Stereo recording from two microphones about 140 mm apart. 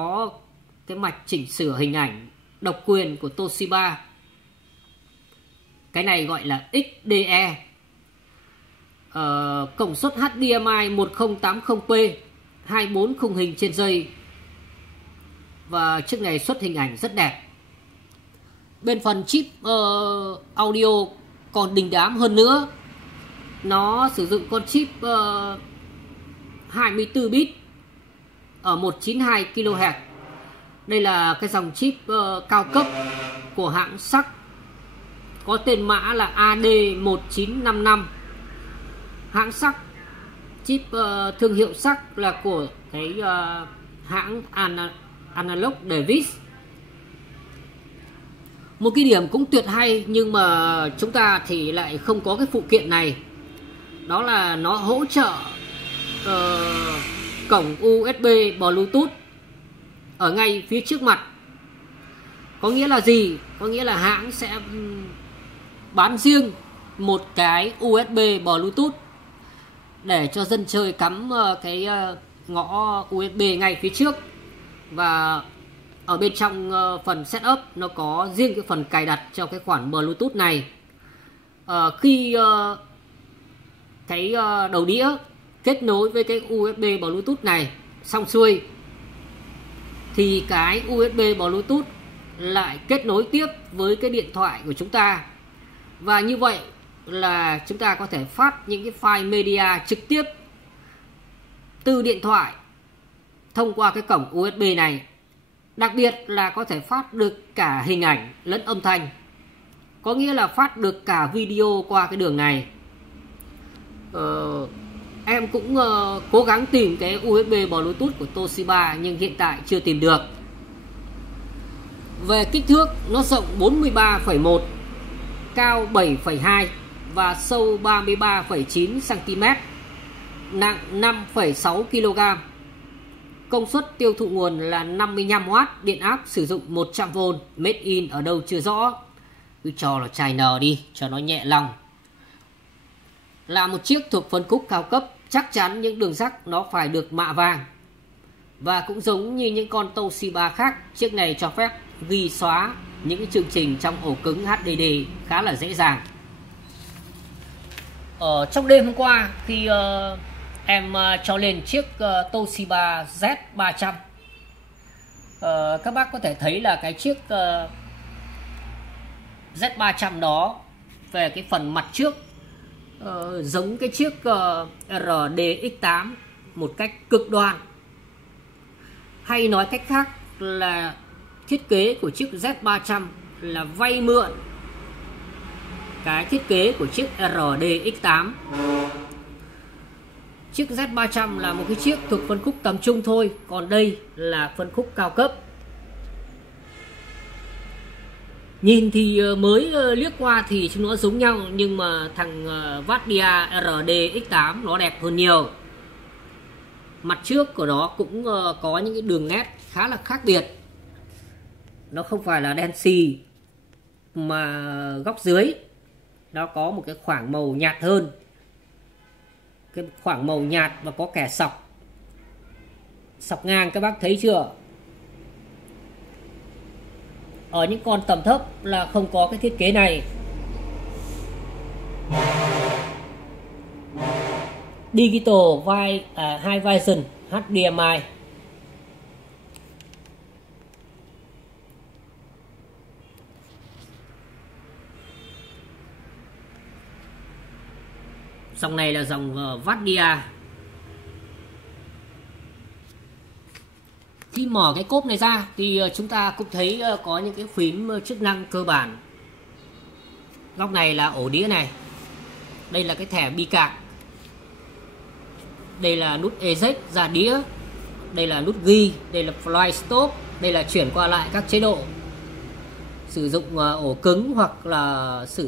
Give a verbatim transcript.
có cái mạch chỉnh sửa hình ảnh độc quyền của Toshiba. Cái này gọi là ích đê e. Ờ, công suất hát đê em i một nghìn tám mươi p, hai mươi bốn khung hình trên giây. Và chiếc này xuất hình ảnh rất đẹp. Bên phần chip uh, audio còn đình đám hơn nữa. Nó sử dụng con chip uh, hai mươi tư bit ở một trăm chín mươi hai ki lô héc. Đây là cái dòng chip uh, cao cấp của hãng sắc, có tên mã là A D một chín năm năm. Hãng sắc, chip uh, thương hiệu sắc là của cái uh, hãng Ana, Analog Davis. Một cái điểm cũng tuyệt hay nhưng mà chúng ta thì lại không có cái phụ kiện này. Đó là nó hỗ trợ uh, cổng u ét bê Bluetooth ở ngay phía trước mặt. Có nghĩa là gì? Có nghĩa là hãng sẽ bán riêng một cái u ét bê Bluetooth để cho dân chơi cắm cái ngõ u ét bê ngay phía trước. Và ở bên trong phần setup nó có riêng cái phần cài đặt cho cái khoản Bluetooth này. à, Khi cái đầu đĩa kết nối với cái u ét bê Bluetooth này xong xuôi thì cái u ét bê Bluetooth lại kết nối tiếp với cái điện thoại của chúng ta. Và như vậy là chúng ta có thể phát những cái file media trực tiếp từ điện thoại thông qua cái cổng u ét bê này. Đặc biệt là có thể phát được cả hình ảnh lẫn âm thanh. Có nghĩa là phát được cả video qua cái đường này. ờ, Em cũng uh, cố gắng tìm cái u ét bê Bluetooth của Toshiba nhưng hiện tại chưa tìm được. Về kích thước, nó rộng bốn mươi ba phẩy một, cao bảy phẩy hai và sâu ba mươi ba phẩy chín xăng ti mét, nặng năm phẩy sáu ki lô gam. Công suất tiêu thụ nguồn là năm mươi lăm oát, điện áp sử dụng một trăm vôn, made in ở đâu chưa rõ. Cứ cho là China đi, cho nó nhẹ lòng. Là một chiếc thuộc phân khúc cao cấp, chắc chắn những đường rắc nó phải được mạ vàng. Và cũng giống như những con Toshiba khác, chiếc này cho phép ghi xóa những cái chương trình trong ổ cứng hát đê đê khá là dễ dàng. Ở trong đêm hôm qua khi uh, em uh, cho lên chiếc uh, Toshiba Z ba trăm, uh, các bác có thể thấy là cái chiếc uh, Z ba trăm đó về cái phần mặt trước uh, giống cái chiếc uh, R D X tám một cách cực đoan. Hay nói cách khác là thiết kế của chiếc Z ba trăm là vay mượn cái thiết kế của chiếc R D X tám. Chiếc Z ba trăm là một cái chiếc thuộc phân khúc tầm trung thôi, còn đây là phân khúc cao cấp. Nhìn thì mới liếc qua thì chúng nó giống nhau, nhưng mà thằng Vadia R D X tám nó đẹp hơn nhiều. Mặt trước của nó cũng có những cái đường nét khá là khác biệt. Nó không phải là đen xì mà góc dưới nó có một cái khoảng màu nhạt hơn, cái khoảng màu nhạt và có kẻ sọc sọc ngang, các bác thấy chưa? Ở những con tầm thấp là không có cái thiết kế này. Digital vai, à, High Vision hát đê em i. Dòng này là dòng uh, Vadia. Khi mở cái cốp này ra thì uh, chúng ta cũng thấy uh, có những cái phím uh, chức năng cơ bản. Góc này là ổ đĩa này. Đây là cái thẻ bi cạc. Đây là nút eject ra đĩa. Đây là nút ghi. Đây là fly stop. Đây là chuyển qua lại các chế độ. Sử dụng uh, ổ cứng hoặc là sử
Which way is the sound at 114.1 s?
25° right (ahead or behind).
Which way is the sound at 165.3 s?
25° right (ahead or behind).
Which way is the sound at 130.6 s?
25° right (ahead or behind).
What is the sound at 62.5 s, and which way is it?
A woman's voice, 30° right (ahead or behind).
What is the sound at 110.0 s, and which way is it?
A woman's voice, 30° right (ahead or behind).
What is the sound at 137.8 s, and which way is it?
A woman's voice, 30° right (ahead or behind).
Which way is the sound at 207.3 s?
30° right (ahead or behind).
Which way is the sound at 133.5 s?
25° right (ahead or behind).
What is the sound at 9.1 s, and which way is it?
Speech, 25° right (ahead or behind).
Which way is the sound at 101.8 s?
30° right (ahead or behind).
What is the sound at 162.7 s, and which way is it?
A woman's voice, 20° right (ahead or behind).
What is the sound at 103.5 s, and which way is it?
A woman's voice, 25° right (ahead or behind).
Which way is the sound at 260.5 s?
20° right (ahead or behind).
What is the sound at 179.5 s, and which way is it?
A woman's voice, 15° right (ahead or behind).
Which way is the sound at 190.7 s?
15° right (ahead or behind).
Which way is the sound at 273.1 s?
25° right (ahead or behind).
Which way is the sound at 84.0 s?
30° right (ahead or behind).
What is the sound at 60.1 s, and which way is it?
A woman's voice, 25° right (ahead or behind).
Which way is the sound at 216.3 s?
15° right (ahead or behind).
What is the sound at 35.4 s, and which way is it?
Speech, 30° right (ahead or behind).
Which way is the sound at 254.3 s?
25° right (ahead or behind).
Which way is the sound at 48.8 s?
35° right (ahead or behind).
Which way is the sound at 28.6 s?
25° right (ahead or behind).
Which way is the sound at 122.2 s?
35° right (ahead or behind).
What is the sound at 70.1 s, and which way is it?
Speech, 35° right (ahead or behind).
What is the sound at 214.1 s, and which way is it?
Speech, 15° right (ahead or behind).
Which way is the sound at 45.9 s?
25° right (ahead or behind).